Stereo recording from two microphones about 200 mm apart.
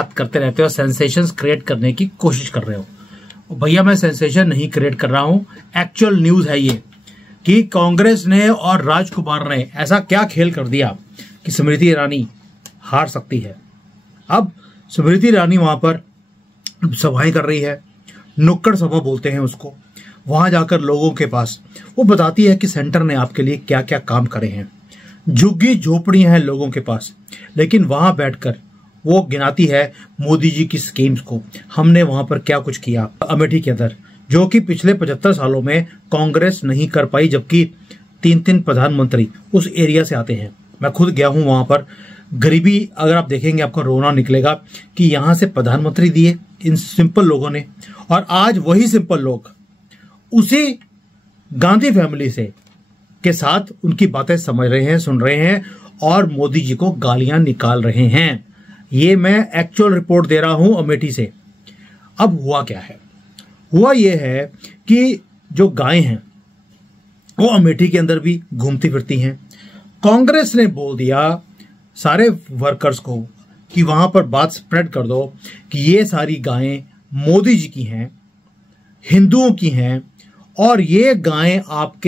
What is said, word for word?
करते रहते हो, सेंसेशंस क्रिएट करने की कोशिश कर रहे हो। भैया मैं सेंसेशन नहीं क्रिएट कर रहा हूं, एक्चुअल न्यूज है ये कि कांग्रेस ने और राजकुमार ने ऐसा क्या खेल कर दिया कि स्मृति ईरानी हार सकती है। अब स्मृति ईरानी वहां पर सभाएं कर रही है, नुक्कड़ सभा बोलते हैं उसको, वहां जाकर लोगों के पास वो बताती है कि सेंटर ने आपके लिए क्या क्या काम करे हैं। झुग्गी झोपड़ियां हैं लोगों के पास, लेकिन वहां बैठकर वो गिनाती है मोदी जी की स्कीम्स को, हमने वहां पर क्या कुछ किया अमेठी के अंदर, जो कि पिछले पचहत्तर सालों में कांग्रेस नहीं कर पाई, जबकि तीन तीन प्रधानमंत्री उस एरिया से आते हैं। मैं खुद गया हूं वहां पर, गरीबी अगर आप देखेंगे आपका रोना निकलेगा कि यहां से प्रधानमंत्री दिए इन सिंपल लोगों ने, और आज वही सिंपल लोग उसी गांधी फैमिली से के साथ उनकी बातें समझ रहे हैं, सुन रहे हैं और मोदी जी को गालियां निकाल रहे हैं। ये मैं एक्चुअल रिपोर्ट दे रहा हूं अमेठी से। अब हुआ क्या है, हुआ ये है कि जो गायें हैं वो अमेठी के अंदर भी घूमती फिरती हैं। कांग्रेस ने बोल दिया सारे वर्कर्स को कि वहां पर बात स्प्रेड कर दो कि ये सारी गायें मोदी जी की हैं, हिंदुओं की हैं, और ये गायें आपके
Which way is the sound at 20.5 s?
5° left (ahead or behind).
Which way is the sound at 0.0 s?
5° left (ahead or behind).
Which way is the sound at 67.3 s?
5° left (ahead or behind).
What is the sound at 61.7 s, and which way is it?
Speech, 5° left (ahead or behind).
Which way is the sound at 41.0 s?
Centre (ahead or behind).